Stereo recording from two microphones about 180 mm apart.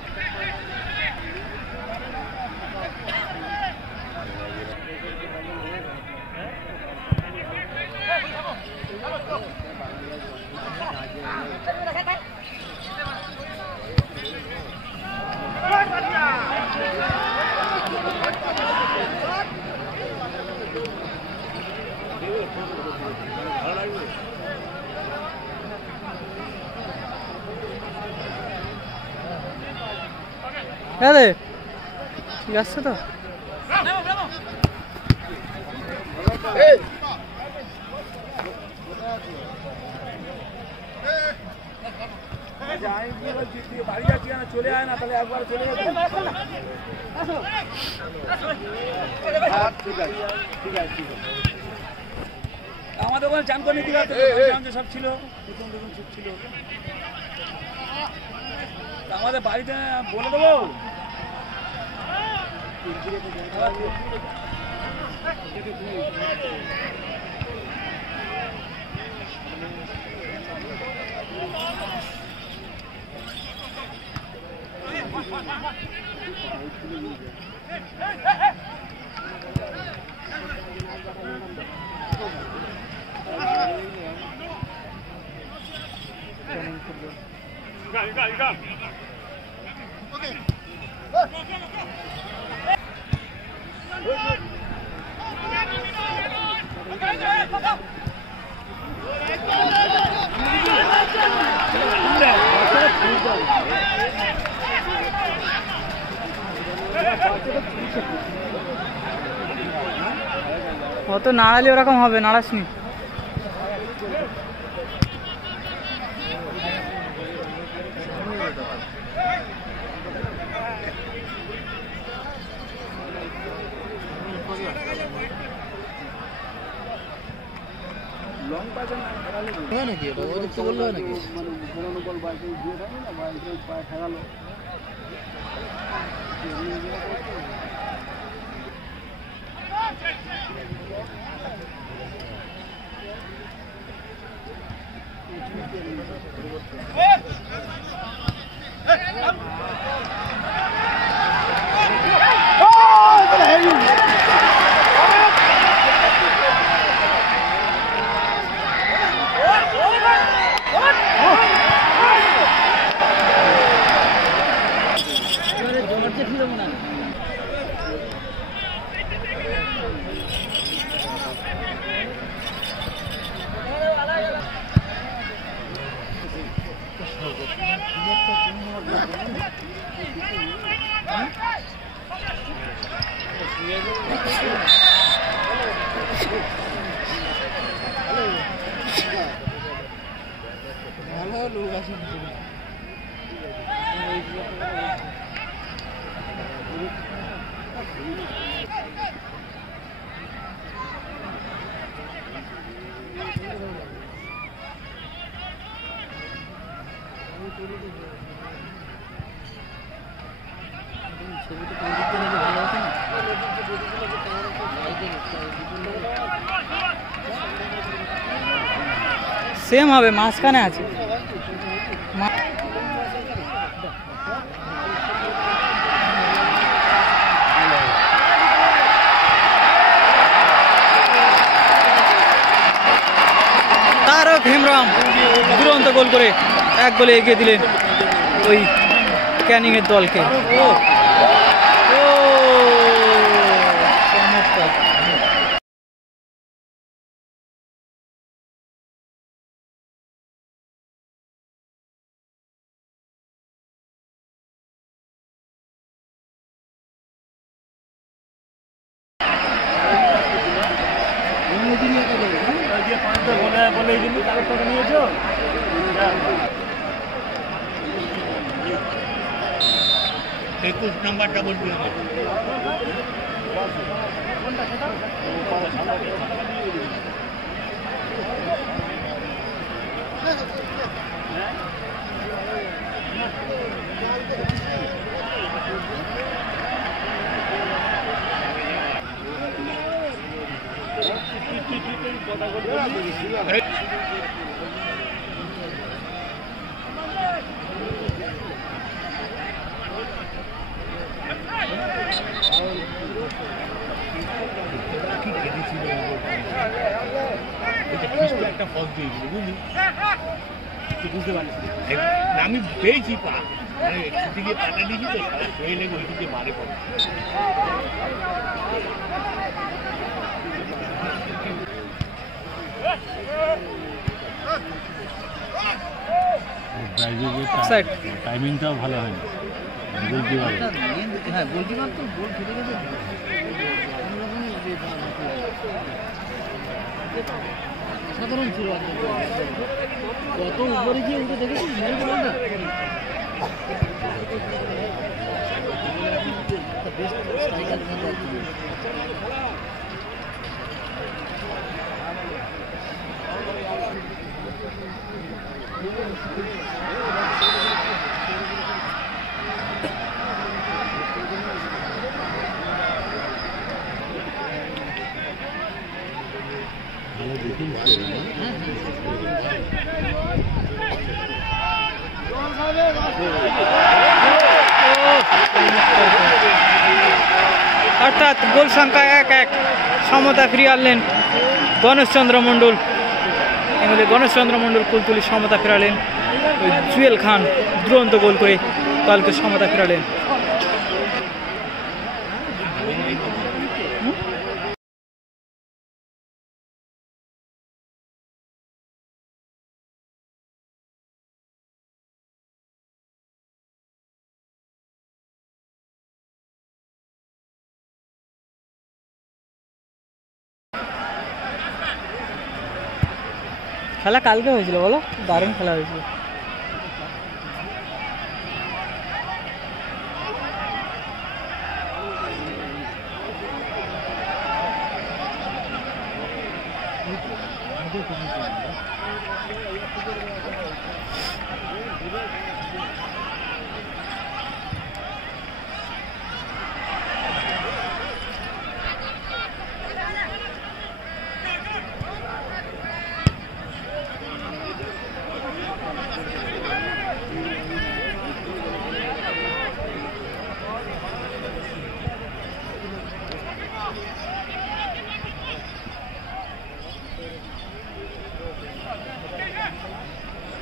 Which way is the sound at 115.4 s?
90° right.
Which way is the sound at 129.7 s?
75° right (ahead or behind).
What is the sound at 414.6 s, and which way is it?
Speech, 20° right (ahead or behind).